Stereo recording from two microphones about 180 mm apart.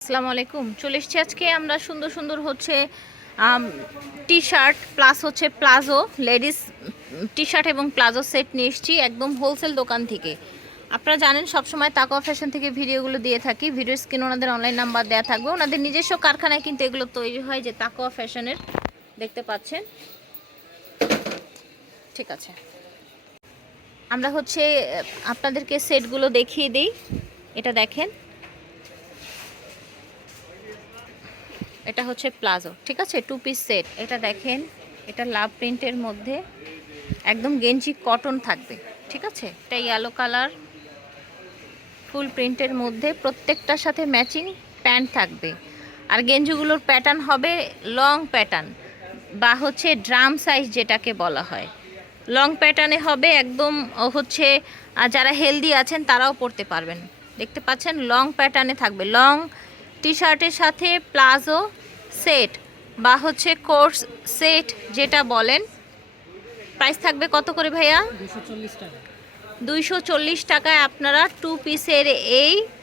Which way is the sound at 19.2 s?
10° right (ahead or behind).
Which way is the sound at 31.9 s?
30° right (ahead or behind).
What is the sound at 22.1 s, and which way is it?
A woman's voice, 25° right (ahead or behind).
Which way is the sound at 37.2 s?
15° right (ahead or behind).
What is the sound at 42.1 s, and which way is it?
Speech, 10° right (ahead or behind).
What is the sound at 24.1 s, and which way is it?
A woman's voice, 20° right (ahead or behind).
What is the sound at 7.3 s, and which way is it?
A woman's voice, 5° right (ahead or behind).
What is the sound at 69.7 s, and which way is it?
Speech, centre (ahead or behind).